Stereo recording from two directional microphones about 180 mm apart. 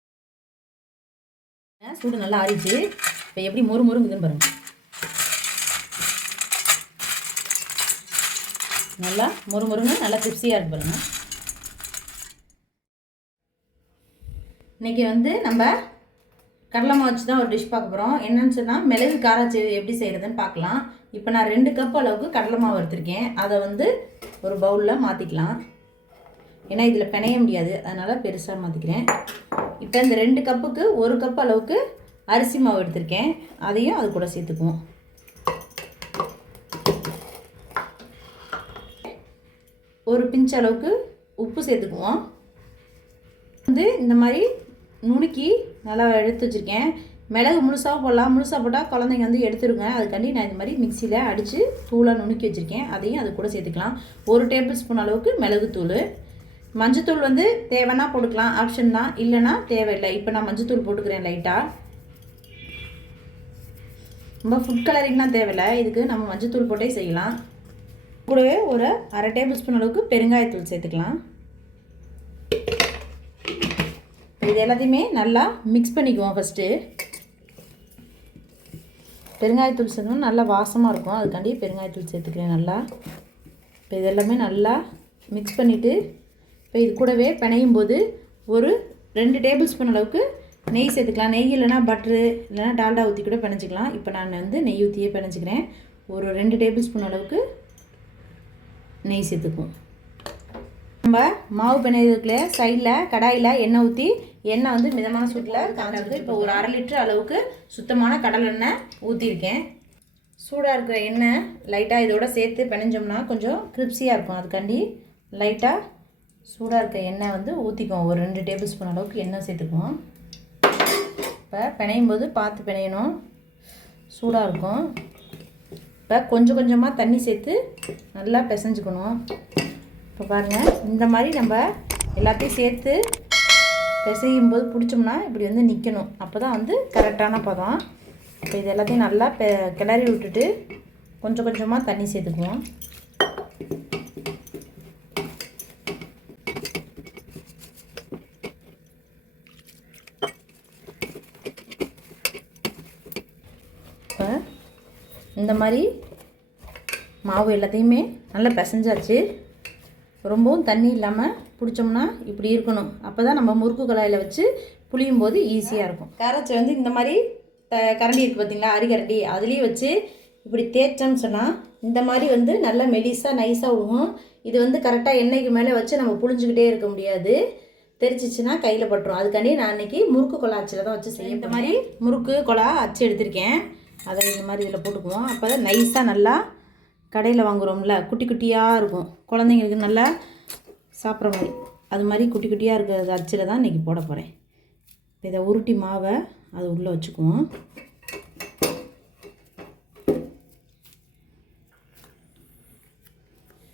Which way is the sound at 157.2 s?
20° right (ahead or behind).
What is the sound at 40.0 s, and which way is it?
A woman's voice, 25° right (ahead or behind).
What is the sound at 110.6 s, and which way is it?
A woman's voice, 50° right (ahead or behind).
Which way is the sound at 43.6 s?
25° right (ahead or behind).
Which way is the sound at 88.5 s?
35° right (ahead or behind).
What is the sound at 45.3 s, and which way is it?
A woman's voice, 25° right (ahead or behind).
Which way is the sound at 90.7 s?
35° right (ahead or behind).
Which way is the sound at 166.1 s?
40° left (ahead or behind).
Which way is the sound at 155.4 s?
25° right (ahead or behind).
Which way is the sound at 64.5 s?
25° right (ahead or behind).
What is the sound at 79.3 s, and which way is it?
Speech, 30° right (ahead or behind).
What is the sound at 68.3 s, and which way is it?
A woman's voice, 35° right (ahead or behind).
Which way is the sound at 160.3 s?
20° right (ahead or behind).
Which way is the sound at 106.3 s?
45° right (ahead or behind).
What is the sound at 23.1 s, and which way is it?
A woman's voice, 30° right (ahead or behind).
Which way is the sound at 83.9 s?
30° right (ahead or behind).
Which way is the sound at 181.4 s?
30° right (ahead or behind).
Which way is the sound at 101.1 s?
30° right (ahead or behind).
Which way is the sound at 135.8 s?
15° right (ahead or behind).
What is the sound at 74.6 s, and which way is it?
Speech, 25° right (ahead or behind).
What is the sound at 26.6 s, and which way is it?
A woman's voice, 30° right (ahead or behind).